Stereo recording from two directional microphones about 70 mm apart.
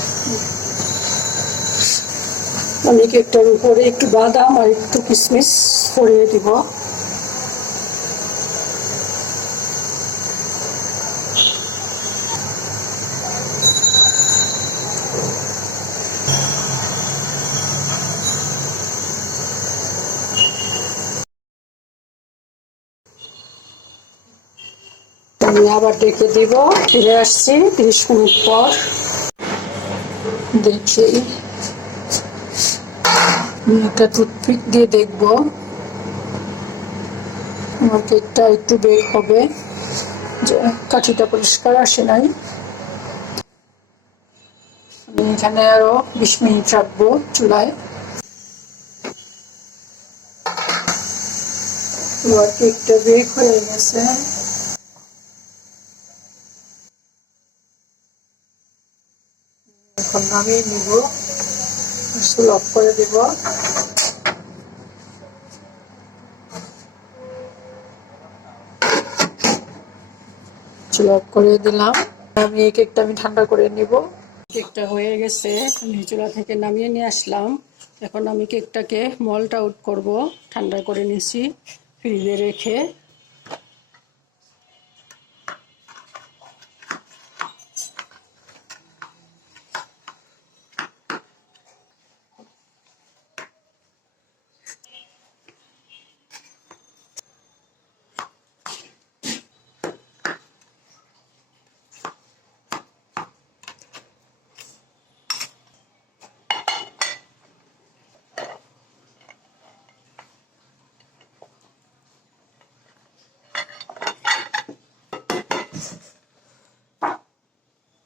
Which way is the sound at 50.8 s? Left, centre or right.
Right.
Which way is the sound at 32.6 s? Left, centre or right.
Left.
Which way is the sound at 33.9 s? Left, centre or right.
Left.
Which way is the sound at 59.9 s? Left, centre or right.
Left.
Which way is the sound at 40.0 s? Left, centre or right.
Left.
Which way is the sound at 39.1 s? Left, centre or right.
Left.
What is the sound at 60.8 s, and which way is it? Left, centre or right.
Speech, left.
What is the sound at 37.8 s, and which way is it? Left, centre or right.
A woman's voice, left.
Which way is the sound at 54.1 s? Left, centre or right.
Right.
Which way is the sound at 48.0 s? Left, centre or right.
Left.